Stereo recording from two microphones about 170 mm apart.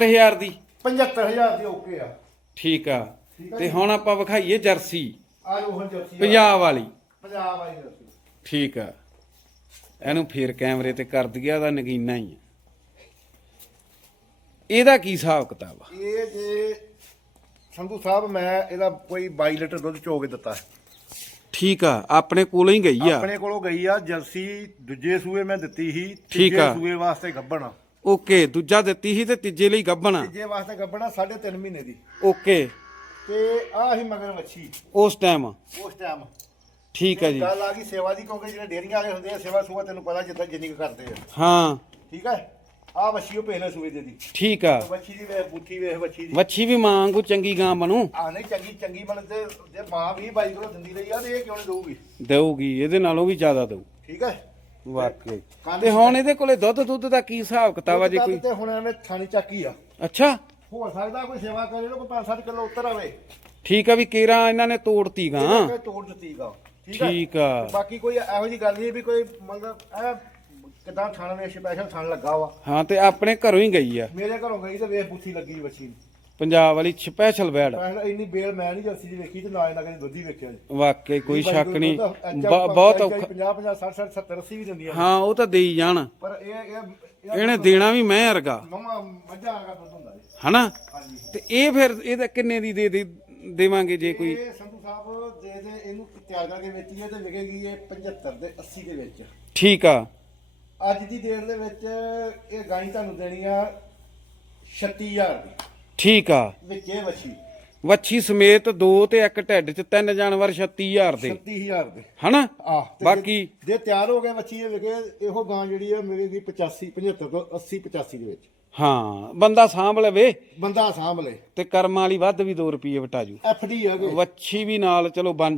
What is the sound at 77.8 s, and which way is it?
Speech, 25° left (ahead or behind).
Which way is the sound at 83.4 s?
20° left (ahead or behind).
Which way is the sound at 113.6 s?
50° left (ahead or behind).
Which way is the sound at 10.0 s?
5° right (ahead or behind).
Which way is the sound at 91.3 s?
5° right (ahead or behind).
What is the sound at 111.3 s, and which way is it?
Speech, 20° left (ahead or behind).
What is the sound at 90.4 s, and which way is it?
A man's voice, centre (ahead or behind).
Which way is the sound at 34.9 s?
Centre (ahead or behind).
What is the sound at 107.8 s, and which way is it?
A man's voice, 5° right (ahead or behind).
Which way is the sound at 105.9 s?
5° right (ahead or behind).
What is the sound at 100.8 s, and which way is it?
Speech, 35° left (ahead or behind).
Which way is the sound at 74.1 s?
20° left (ahead or behind).